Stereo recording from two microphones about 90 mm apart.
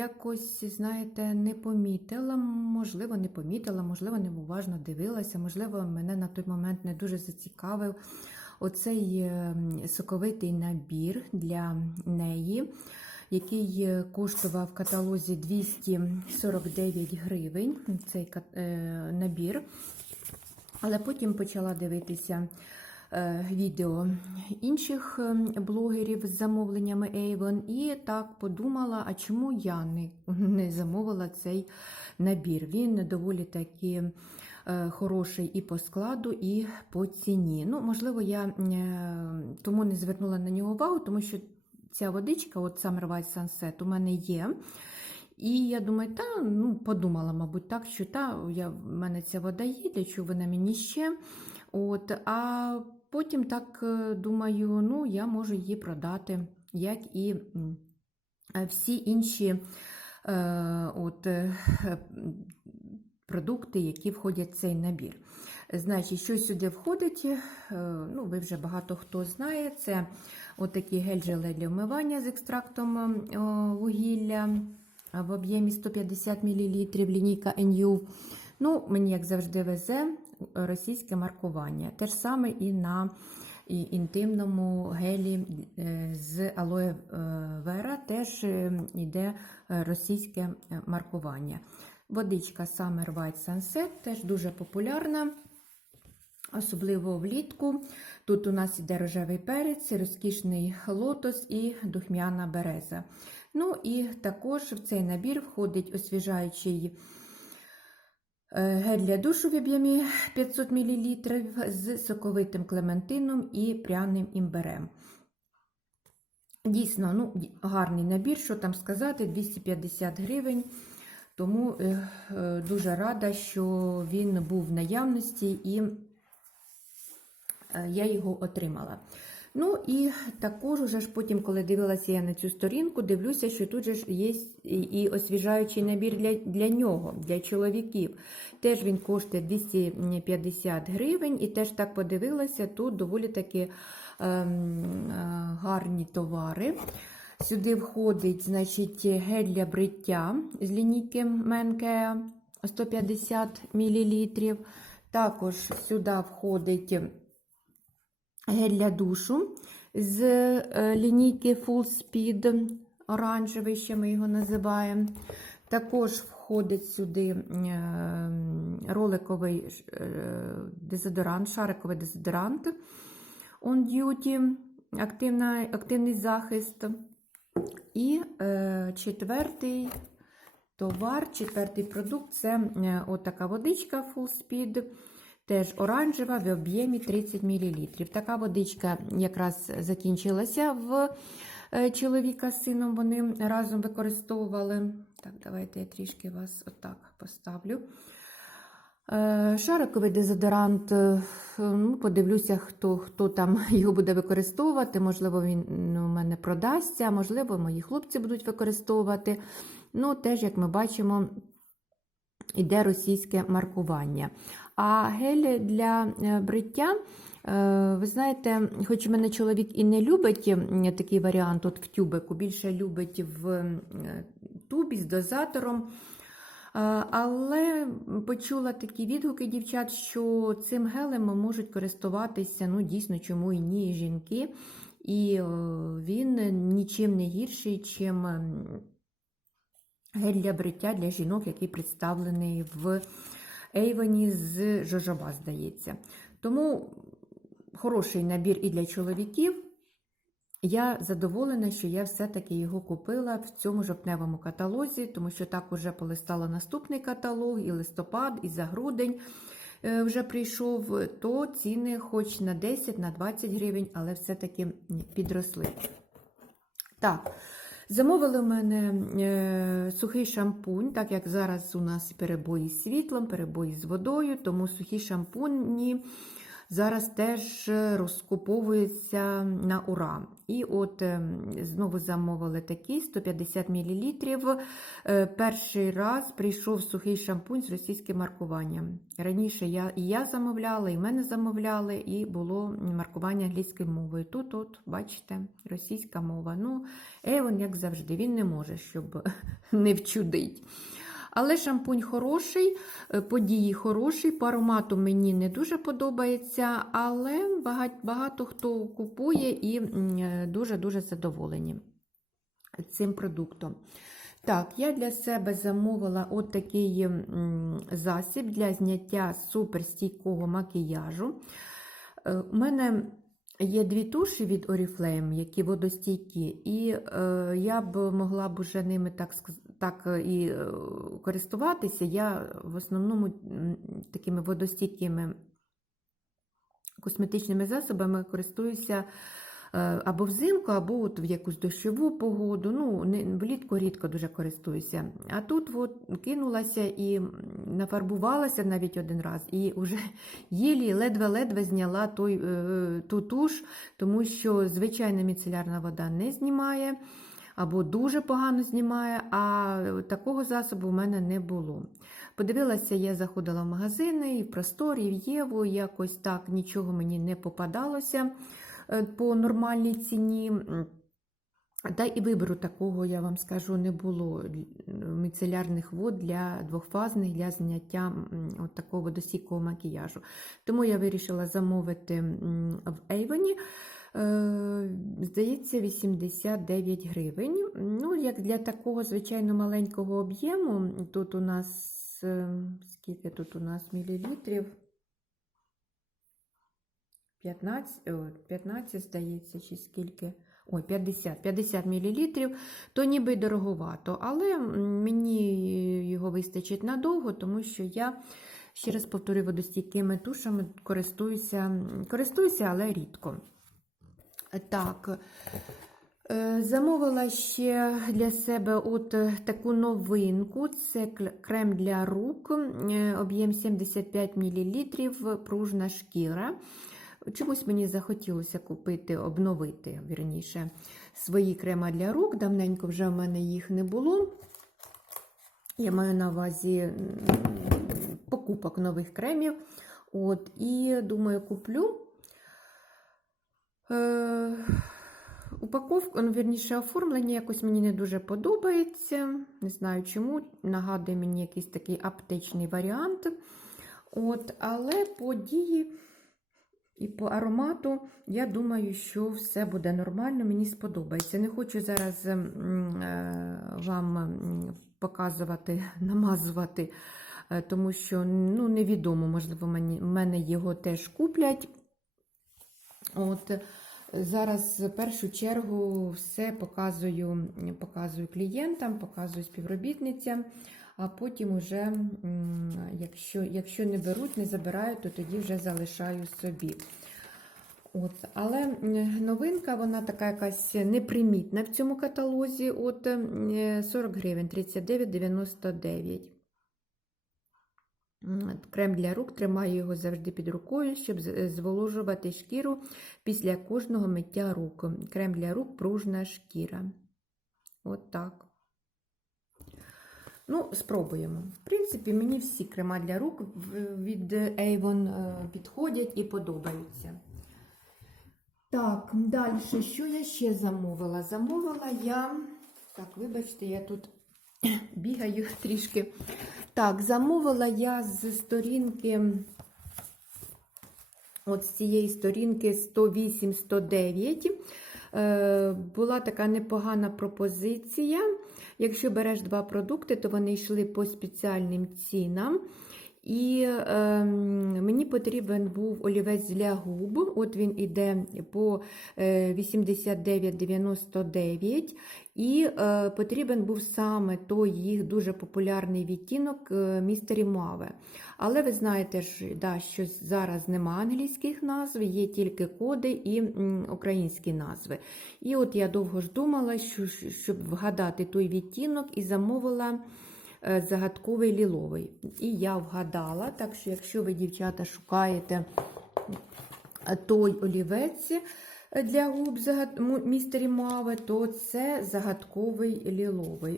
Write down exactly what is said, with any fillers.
якось, знаєте, не помітила, можливо, не помітила, можливо, неуважно дивилася, можливо, мене на той момент не дуже зацікавив оцей соковитий набір для неї, який коштував в каталозі двісті сорок дев'ять гривень, цей набір. Але потім почала дивитися відео інших блогерів з замовленнями Avon і так подумала, а чому я не, не замовила цей набір. Він доволі таки хороший і по складу, і по ціні. Ну, можливо, я тому не звернула на нього увагу, тому що ця водичка, от Summer White Sunset, у мене є. І я думаю, та, ну, подумала, мабуть, так, що та, я, в мене ця вода є, для чого вона мені ще. От, а потім так думаю, ну, я можу її продати, як і всі інші е, от, е, продукти, які входять в цей набір. Значить, що сюди входить, ну, ви вже багато хто знає, це отакі гель-желе для вмивання з екстрактом вугілля в об'ємі сто п'ятдесят мілілітрів, лінійка ен ю. Ну, мені, як завжди, везе російське маркування. Те ж саме і на інтимному гелі з алоє вера теж йде російське маркування. Водичка Summer White Sunset теж дуже популярна, особливо влітку. Тут у нас іде рожевий перець, розкішний лотос і духмяна береза. Ну і також в цей набір входить освіжаючий гель для душу в об'ємі п'ятсот мілілітрів з соковитим клементином і пряним імбирем. Дійсно, ну, гарний набір, що там сказати, двісті п'ятдесят гривень. Тому дуже рада, що він був в наявності і я його отримала. Ну і також уже ж потім, коли дивилася я на цю сторінку, дивлюся, що тут же ж є і освіжаючий набір для, для нього, для чоловіків. Теж він коштує двісті п'ятдесят гривень і теж так подивилася, тут доволі таки ем, гарні товари. Сюди входить, значить, гель для бриття з лінійки Менкеа сто п'ятдесят мілілітрів. Також сюди входить гель для душу з лінійки Full Speed, оранжевий, ще ми його називаємо. Також входить сюди роликовий дезодорант, шариковий дезодорант On Duty, активна, активний захист. І е, четвертий товар, четвертий продукт – це е, отака водичка Full Speed, теж оранжева в об'ємі тридцять мілілітрів. Така водичка якраз закінчилася в е, чоловіка з сином, вони разом використовували. Так, давайте я трішки вас отак поставлю. Е, шариковий дезодорант, е, ну, подивлюся, хто, хто там його буде використовувати. Можливо, він ну, у мене продасться, можливо, мої хлопці будуть використовувати. Ну, теж, як ми бачимо, іде російське маркування. А гель для бриття, е, ви знаєте, хоч у мене чоловік і не любить такий варіант от в тюбику, більше любить в тубі з дозатором, але почула такі відгуки дівчат, що цим гелем можуть користуватися, ну, дійсно, чому і ні, жінки. І він нічим не гірший, чим гель для бриття для жінок, який представлений в Avon з жожоба, здається. Тому хороший набір і для чоловіків. Я задоволена, що я все-таки його купила в цьому жовтневому каталозі, тому що так уже полистала наступний каталог, і листопад, і за грудень вже прийшов, то ціни хоч на десять, на двадцять гривень, але все-таки підросли. Так, замовили в мене е, сухий шампунь, так як зараз у нас перебої з світлом, перебої з водою, тому сухі шампуні зараз теж розкуповуються на ура. І от знову замовили такий сто п'ятдесят мілілітрів. Перший раз прийшов сухий шампунь з російським маркуванням. Раніше я, і я замовляла, і мене замовляли, і було маркування англійською мовою. Тут, от, бачите, Російська мова. Ну, Avon, як завжди, він не може, щоб не вчудить. Але шампунь хороший, події хороший, по аромату мені не дуже подобається, але багато, багато хто купує і дуже-дуже задоволені цим продуктом. Так, я для себе замовила от такий засіб для зняття суперстійкого макіяжу. У мене є дві туші від Oriflame, які водостійкі, і е, я б могла б вже ними так, так і е, користуватися. Я в основному такими водостійкими косметичними засобами користуюся е, або взимку, або от в якусь дощову погоду. Ну, не, влітку рідко дуже користуюся. А тут от кинулася і нафарбувалася навіть один раз, і вже єлі ледве-ледве зняла той, ту туш, тому що звичайна міцелярна вода не знімає, або дуже погано знімає, а такого засобу в мене не було. Подивилася, я заходила в магазини, і в Простор, і в Єву, якось так нічого мені не попадалося по нормальній ціні. Та і вибору такого, я вам скажу, не було міцелярних вод для двохфазних, для зняття от такого водостійкого макіяжу. Тому я вирішила замовити в Avon. Здається, вісімдесят дев'ять гривень. Ну, як для такого, звичайно, маленького об'єму, тут у нас, скільки тут у нас мілілітрів? п'ятнадцять, п'ятнадцять, здається, чи скільки? Ой, п'ятдесят, п'ятдесят мілілітрів, то ніби й дороговато, але мені його вистачить надовго, тому що я, ще раз повторюю, водостійкими тушами користуюся, користуюся, але рідко. Так, замовила ще для себе от таку новинку, це крем для рук, об'єм сімдесят п'ять мілілітрів, пружна шкіра. Чомусь мені захотілося купити, обновити, вірніше, свої крема для рук. Давненько вже в мене їх не було. Я маю на увазі покупок нових кремів. От, і, думаю, куплю. Е, упаковка, ну, вірніше, оформлення якось мені не дуже подобається. Не знаю чому. Нагадує мені якийсь такий аптечний варіант. От, але по дії і по аромату, я думаю, що все буде нормально, мені сподобається. Не хочу зараз вам показувати, намазувати, тому що, ну, невідомо, можливо, мені, мене його теж куплять. От, зараз в першу чергу все показую, показую клієнтам, показую співробітницям, а потім уже, якщо, якщо не беруть, не забирають, то тоді вже залишаю собі. От. Але новинка, вона така якась непримітна в цьому каталозі. От сорок гривень, тридцять дев'ять дев'яносто дев'ять. Крем для рук, тримаю його завжди під рукою, щоб зволожувати шкіру після кожного миття рук. Крем для рук, пружна шкіра. От так. Ну, спробуємо. В принципі, мені всі крема для рук від Avon підходять і подобаються. Так, далі, що я ще замовила? Замовила я, так, вибачте, я тут бігаю трішки. Так, замовила я з сторінки, от з цієї сторінки сто вісім сто дев'ять. Була така непогана пропозиція. Якщо береш два продукти, то вони йшли по спеціальним цінам. І е, мені потрібен був олівець для губ. От він іде по вісімдесят дев'ять дев'яносто дев'ять. І е, потрібен був саме той їх дуже популярний відтінок Mystery Mauve. Але ви знаєте, да, що зараз немає англійських назв, є тільки коди і м, українські назви. І от я довго ж думала, що, щоб вгадати той відтінок, і замовила загадковий ліловий. І я вгадала, так що якщо ви, дівчата, шукаєте той олівець для губ Mystery Mauve, то це загадковий ліловий.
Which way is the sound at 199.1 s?
20° right (ahead or behind).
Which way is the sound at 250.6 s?
20° right (ahead or behind).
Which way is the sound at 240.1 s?
25° right (ahead or behind).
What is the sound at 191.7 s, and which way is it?
Speech, 15° right (ahead or behind).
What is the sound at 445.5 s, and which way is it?
Speech, 20° right (ahead or behind).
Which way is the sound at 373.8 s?
5° right (ahead or behind).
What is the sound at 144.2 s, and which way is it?
A woman's voice, 30° right (ahead or behind).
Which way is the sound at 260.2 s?
Centre (ahead or behind).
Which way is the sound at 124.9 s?
45° right (ahead or behind).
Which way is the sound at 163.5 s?
20° right (ahead or behind).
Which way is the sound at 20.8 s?
25° right (ahead or behind).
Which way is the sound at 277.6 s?
Centre (ahead or behind).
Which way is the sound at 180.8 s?
20° right (ahead or behind).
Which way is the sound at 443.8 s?
20° right (ahead or behind).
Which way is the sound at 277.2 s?
15° right (ahead or behind).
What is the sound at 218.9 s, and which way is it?
A woman's voice, 15° right (ahead or behind).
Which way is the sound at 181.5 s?
30° right (ahead or behind).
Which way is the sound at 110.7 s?
55° right (ahead or behind).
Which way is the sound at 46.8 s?
10° right (ahead or behind).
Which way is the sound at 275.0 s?
5° right (ahead or behind).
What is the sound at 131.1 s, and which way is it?
Speech, 25° right (ahead or behind).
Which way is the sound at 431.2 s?
Centre (ahead or behind).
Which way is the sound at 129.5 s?
60° right (ahead or behind).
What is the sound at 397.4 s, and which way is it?
Speech, 35° right (ahead or behind).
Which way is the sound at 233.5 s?
20° right (ahead or behind).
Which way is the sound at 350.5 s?
5° right (ahead or behind).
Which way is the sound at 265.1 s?
20° right (ahead or behind).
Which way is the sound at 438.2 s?
35° right (ahead or behind).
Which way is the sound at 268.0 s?
25° right (ahead or behind).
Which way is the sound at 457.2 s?
25° right (ahead or behind).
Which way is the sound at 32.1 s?
20° right (ahead or behind).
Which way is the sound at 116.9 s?
45° right (ahead or behind).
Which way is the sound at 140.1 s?
20° right (ahead or behind).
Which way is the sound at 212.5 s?
25° right (ahead or behind).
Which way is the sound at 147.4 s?
35° right (ahead or behind).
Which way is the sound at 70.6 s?
35° right (ahead or behind).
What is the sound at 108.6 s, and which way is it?
Speech, 35° right (ahead or behind).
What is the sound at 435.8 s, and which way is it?
A woman's voice, 25° right (ahead or behind).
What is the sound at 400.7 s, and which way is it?
Speech, 25° right (ahead or behind).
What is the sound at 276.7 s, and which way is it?
A woman's voice, 5° right (ahead or behind).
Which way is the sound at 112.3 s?
60° right (ahead or behind).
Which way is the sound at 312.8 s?
20° right (ahead or behind).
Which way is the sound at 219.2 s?
5° right (ahead or behind).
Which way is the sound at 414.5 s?
Centre (ahead or behind).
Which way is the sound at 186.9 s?
15° right (ahead or behind).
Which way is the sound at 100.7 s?
55° right (ahead or behind).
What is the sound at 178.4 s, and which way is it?
Speech, 25° right (ahead or behind).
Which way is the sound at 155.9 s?
35° right (ahead or behind).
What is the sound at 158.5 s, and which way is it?
Speech, 35° right (ahead or behind).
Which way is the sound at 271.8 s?
Centre (ahead or behind).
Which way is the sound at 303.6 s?
5° right (ahead or behind).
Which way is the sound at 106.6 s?
45° right (ahead or behind).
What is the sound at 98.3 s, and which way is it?
Speech, 50° right (ahead or behind).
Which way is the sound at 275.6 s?
15° right (ahead or behind).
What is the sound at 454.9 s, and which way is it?
A woman's voice, 40° right (ahead or behind).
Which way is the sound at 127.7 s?
40° right (ahead or behind).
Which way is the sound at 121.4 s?
40° right (ahead or behind).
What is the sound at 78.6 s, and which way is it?
A woman's voice, 35° right (ahead or behind).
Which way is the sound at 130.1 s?
40° right (ahead or behind).